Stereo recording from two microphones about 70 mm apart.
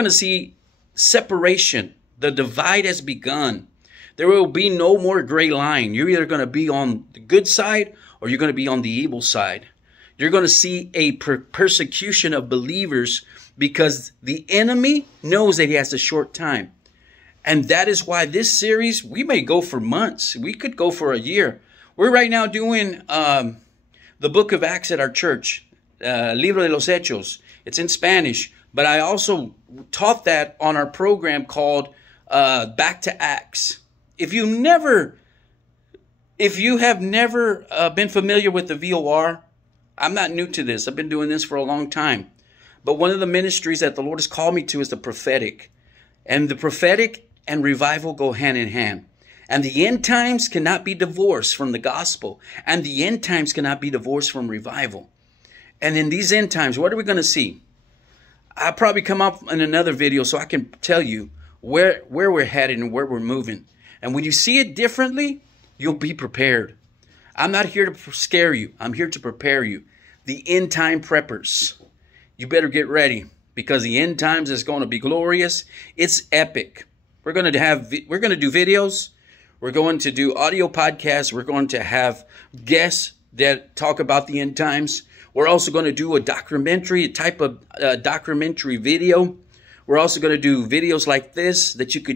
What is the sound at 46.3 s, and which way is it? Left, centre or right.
Speech, right.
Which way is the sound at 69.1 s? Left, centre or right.
Right.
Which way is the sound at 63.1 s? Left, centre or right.
Right.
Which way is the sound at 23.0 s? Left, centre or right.
Right.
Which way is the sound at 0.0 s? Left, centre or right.
Right.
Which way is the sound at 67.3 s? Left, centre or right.
Right.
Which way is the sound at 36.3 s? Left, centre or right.
Right.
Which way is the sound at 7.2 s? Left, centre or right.
Centre.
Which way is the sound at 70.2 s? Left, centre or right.
Right.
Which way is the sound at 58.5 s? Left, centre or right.
Right.